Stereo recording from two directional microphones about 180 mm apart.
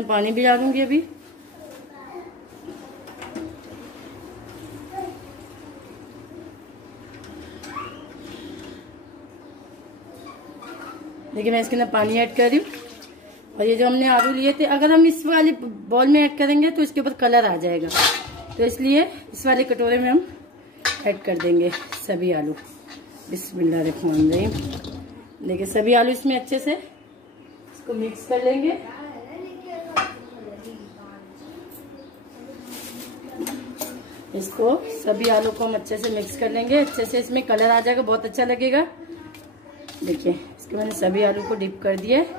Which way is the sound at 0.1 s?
45° right (ahead or behind).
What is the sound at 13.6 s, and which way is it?
A woman's voice, 45° right (ahead or behind).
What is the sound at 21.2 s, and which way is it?
A woman's voice, 60° right (ahead or behind).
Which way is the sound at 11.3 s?
45° right (ahead or behind).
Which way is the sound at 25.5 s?
45° right (ahead or behind).